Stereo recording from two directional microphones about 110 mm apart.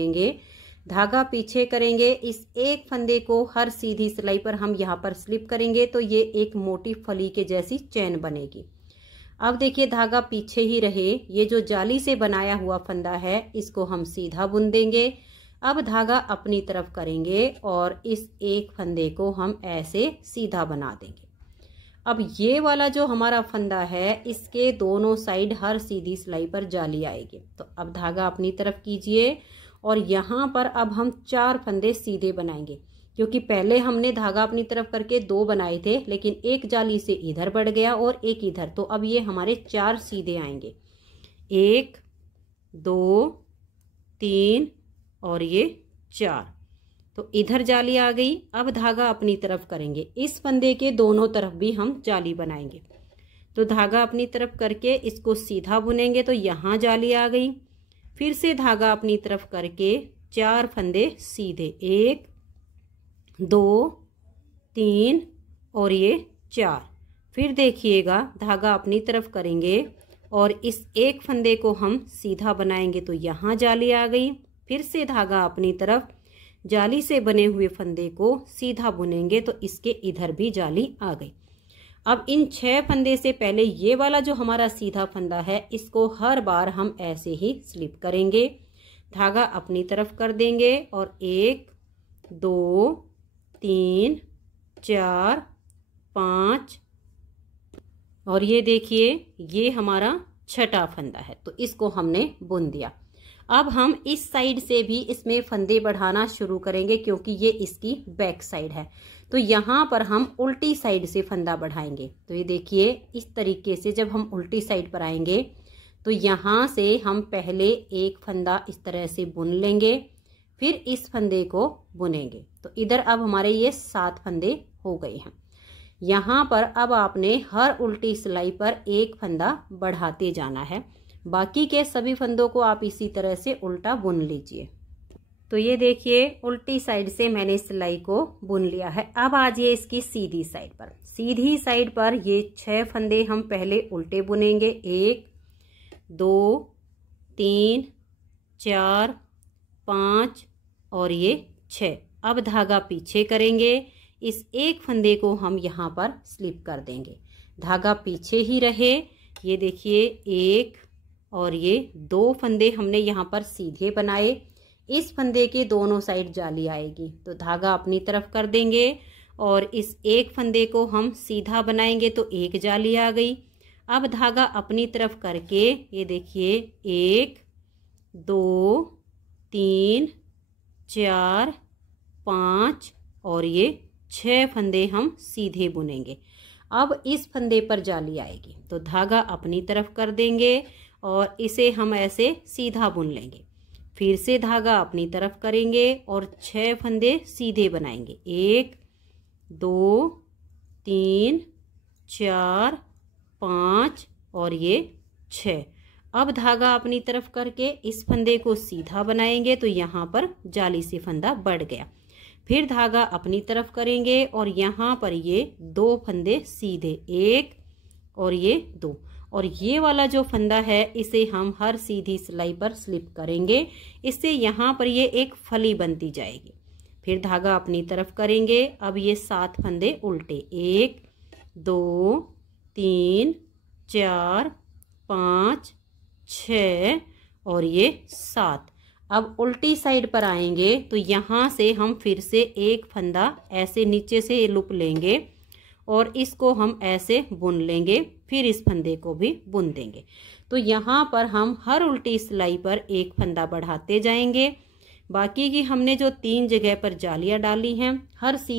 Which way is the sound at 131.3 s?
45° right (ahead or behind).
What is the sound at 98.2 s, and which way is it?
Speech, 55° right (ahead or behind).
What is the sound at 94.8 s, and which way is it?
Speech, 90° right.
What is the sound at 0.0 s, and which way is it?
A woman's voice, 35° right (ahead or behind).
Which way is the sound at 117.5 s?
40° right (ahead or behind).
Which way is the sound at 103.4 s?
85° right.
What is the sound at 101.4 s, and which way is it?
Speech, 45° right (ahead or behind).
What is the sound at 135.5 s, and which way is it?
A woman's voice, 15° right (ahead or behind).